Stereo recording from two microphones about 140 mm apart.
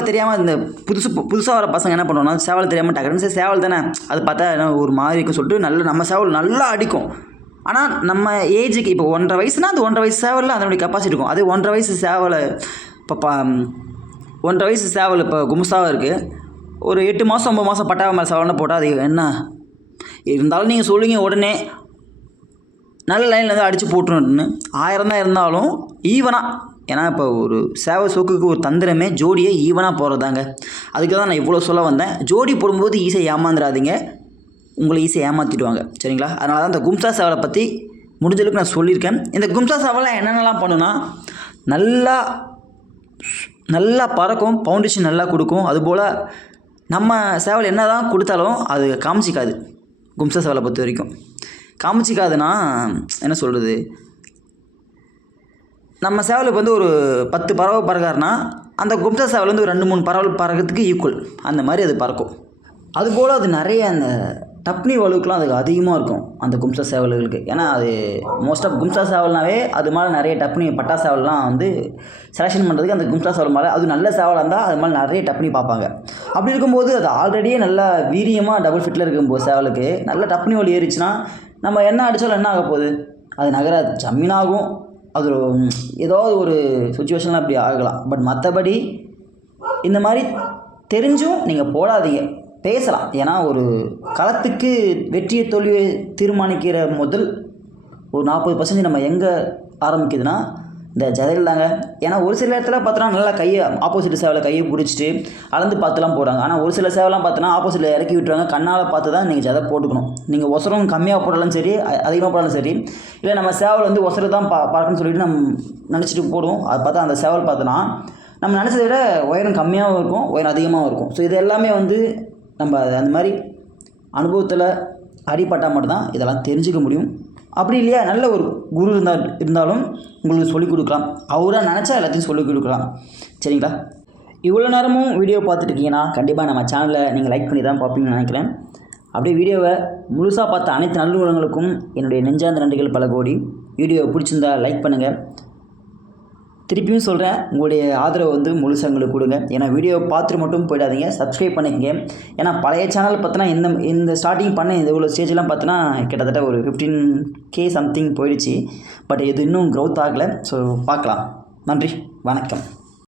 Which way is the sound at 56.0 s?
15° right (ahead or behind).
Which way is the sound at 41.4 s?
10° right (ahead or behind).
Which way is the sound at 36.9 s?
Centre (ahead or behind).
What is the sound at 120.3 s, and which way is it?
A man's voice, 25° right (ahead or behind).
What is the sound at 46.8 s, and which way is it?
A man's voice, 5° right (ahead or behind).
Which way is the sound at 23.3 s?
5° right (ahead or behind).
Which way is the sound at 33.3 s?
15° right (ahead or behind).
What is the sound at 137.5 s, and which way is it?
Speech, 40° right (ahead or behind).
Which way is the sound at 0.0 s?
20° right (ahead or behind).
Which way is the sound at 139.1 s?
25° right (ahead or behind).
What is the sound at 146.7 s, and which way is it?
A man's voice, 25° right (ahead or behind).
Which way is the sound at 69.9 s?
15° right (ahead or behind).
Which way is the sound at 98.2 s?
20° right (ahead or behind).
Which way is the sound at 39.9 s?
55° right (ahead or behind).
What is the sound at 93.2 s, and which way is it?
A man's voice, 20° right (ahead or behind).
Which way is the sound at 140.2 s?
20° right (ahead or behind).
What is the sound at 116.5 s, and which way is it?
Speech, 20° right (ahead or behind).